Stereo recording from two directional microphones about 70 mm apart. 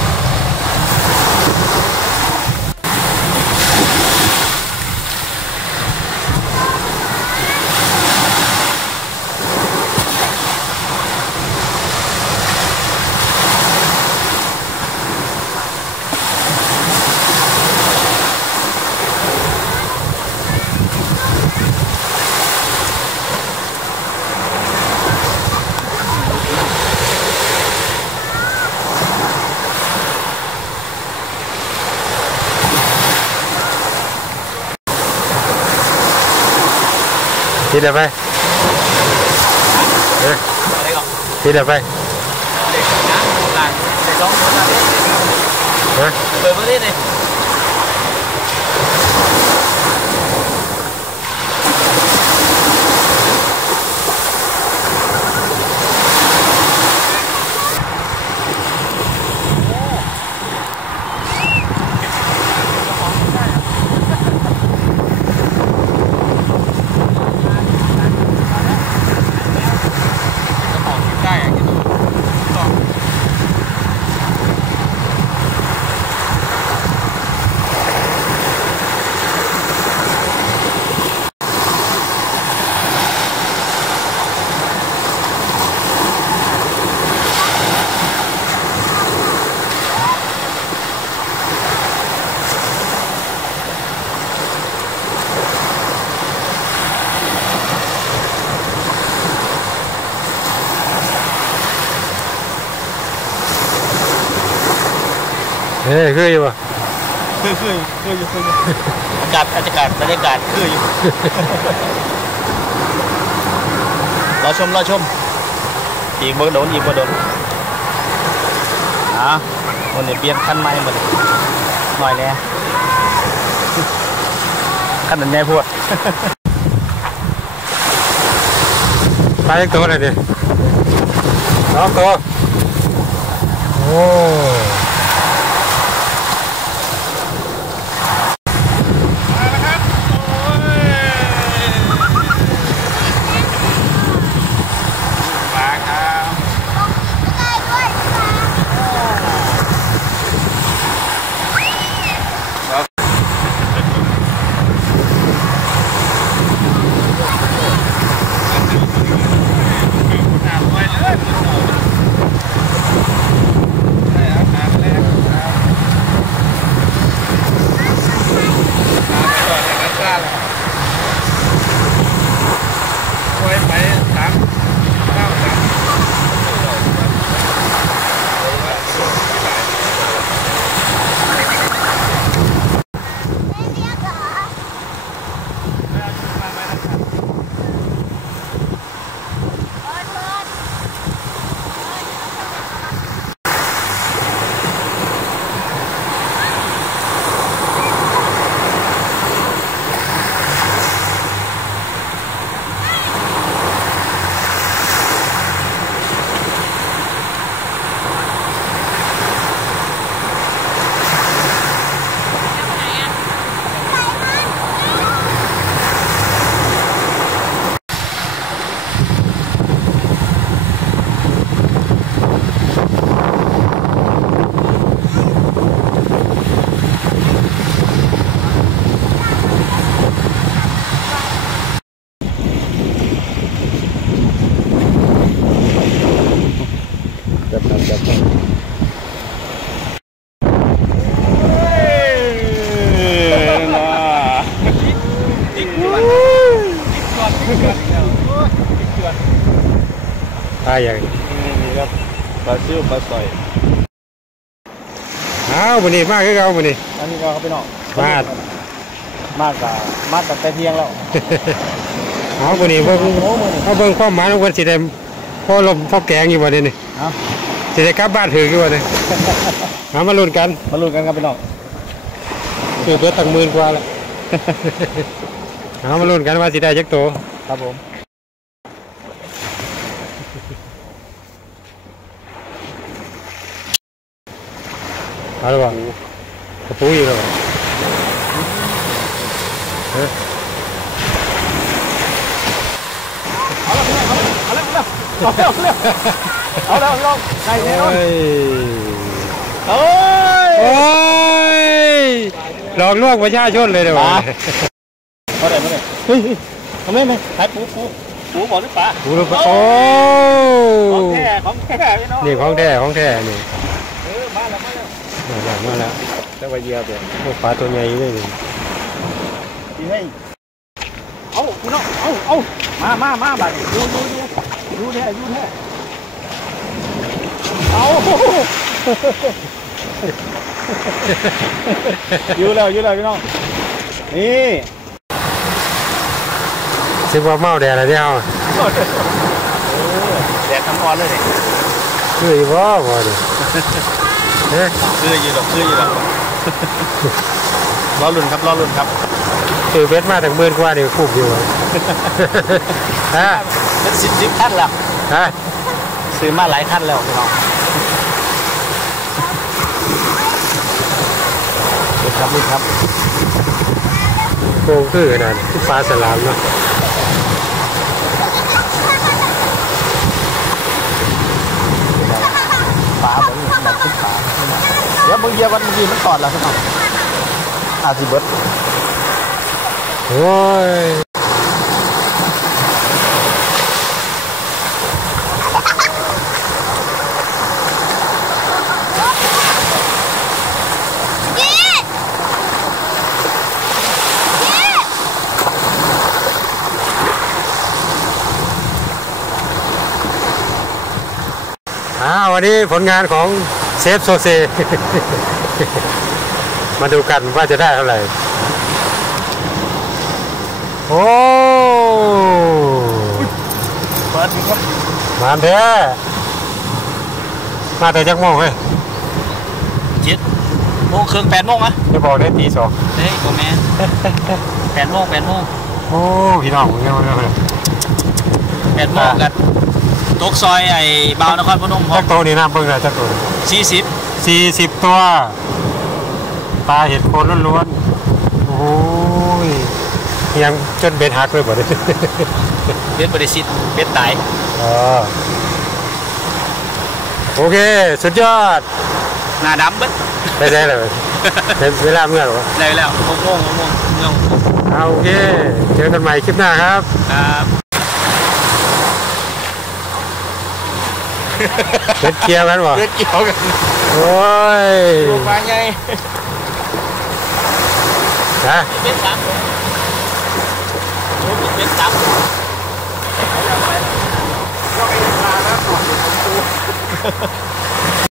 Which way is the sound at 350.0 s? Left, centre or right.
Centre.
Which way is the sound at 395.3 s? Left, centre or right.
Left.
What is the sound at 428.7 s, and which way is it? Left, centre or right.
Speech, centre.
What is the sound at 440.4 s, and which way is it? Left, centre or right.
Speech, centre.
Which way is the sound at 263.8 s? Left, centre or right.
Left.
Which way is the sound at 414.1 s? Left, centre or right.
Right.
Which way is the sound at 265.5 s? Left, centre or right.
Left.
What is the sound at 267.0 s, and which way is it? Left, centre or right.
Boat, centre.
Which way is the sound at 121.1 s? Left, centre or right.
Left.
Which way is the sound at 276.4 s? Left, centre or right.
Left.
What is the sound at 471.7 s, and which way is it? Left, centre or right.
Speech, left.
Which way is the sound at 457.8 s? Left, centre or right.
Right.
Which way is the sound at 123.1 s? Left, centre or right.
Left.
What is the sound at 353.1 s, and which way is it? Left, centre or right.
Speech, centre.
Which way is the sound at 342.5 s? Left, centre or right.
Centre.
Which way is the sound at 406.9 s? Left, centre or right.
Centre.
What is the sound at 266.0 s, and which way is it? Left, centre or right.
Speech, left.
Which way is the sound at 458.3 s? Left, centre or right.
Right.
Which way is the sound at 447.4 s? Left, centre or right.
Centre.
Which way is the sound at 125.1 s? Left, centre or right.
Right.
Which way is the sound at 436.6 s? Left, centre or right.
Centre.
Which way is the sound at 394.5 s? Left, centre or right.
Right.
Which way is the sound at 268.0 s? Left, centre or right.
Left.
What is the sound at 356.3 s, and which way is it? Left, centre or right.
Speech, right.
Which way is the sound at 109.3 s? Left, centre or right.
Centre.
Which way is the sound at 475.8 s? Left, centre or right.
Left.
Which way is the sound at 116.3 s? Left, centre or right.
Centre.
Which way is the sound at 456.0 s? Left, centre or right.
Centre.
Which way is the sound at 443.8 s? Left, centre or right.
Centre.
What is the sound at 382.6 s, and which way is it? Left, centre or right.
Waves, left.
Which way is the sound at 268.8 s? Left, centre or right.
Right.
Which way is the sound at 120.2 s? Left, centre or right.
Centre.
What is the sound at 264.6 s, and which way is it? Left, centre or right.
Speech, left.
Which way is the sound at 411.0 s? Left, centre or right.
Centre.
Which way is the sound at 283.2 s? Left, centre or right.
Right.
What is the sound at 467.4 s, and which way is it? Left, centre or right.
Waves, left.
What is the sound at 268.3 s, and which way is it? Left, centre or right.
Speech, left.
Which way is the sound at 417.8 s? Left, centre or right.
Centre.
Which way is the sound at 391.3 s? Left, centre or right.
Centre.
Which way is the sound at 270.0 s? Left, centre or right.
Left.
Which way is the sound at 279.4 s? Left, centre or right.
Right.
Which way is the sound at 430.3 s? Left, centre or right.
Centre.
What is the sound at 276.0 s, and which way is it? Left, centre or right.
Speech, left.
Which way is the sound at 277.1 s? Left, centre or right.
Right.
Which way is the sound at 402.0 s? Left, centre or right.
Centre.